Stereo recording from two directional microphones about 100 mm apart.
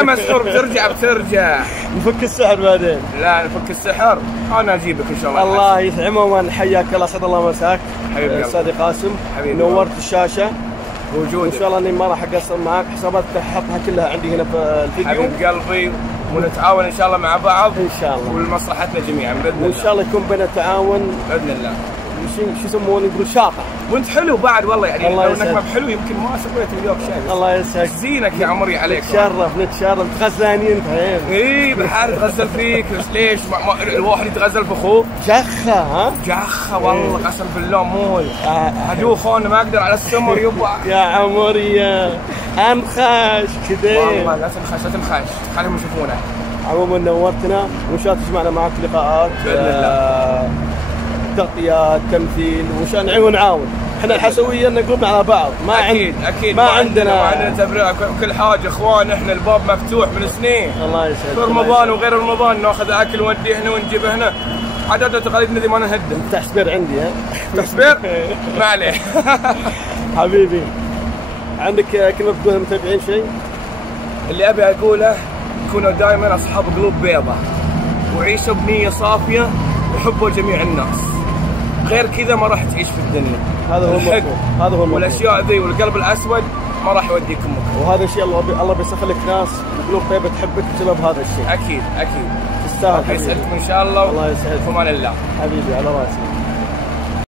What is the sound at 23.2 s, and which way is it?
Speech, 15° right (ahead or behind).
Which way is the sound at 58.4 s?
10° right (ahead or behind).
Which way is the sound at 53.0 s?
15° right (ahead or behind).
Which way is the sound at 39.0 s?
10° right (ahead or behind).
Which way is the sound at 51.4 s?
10° right (ahead or behind).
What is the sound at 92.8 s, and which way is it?
Speech, 15° right (ahead or behind).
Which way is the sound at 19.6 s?
15° right (ahead or behind).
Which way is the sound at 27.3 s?
10° right (ahead or behind).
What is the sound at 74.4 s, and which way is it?
Speech, 15° right (ahead or behind).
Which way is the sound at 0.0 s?
10° right (ahead or behind).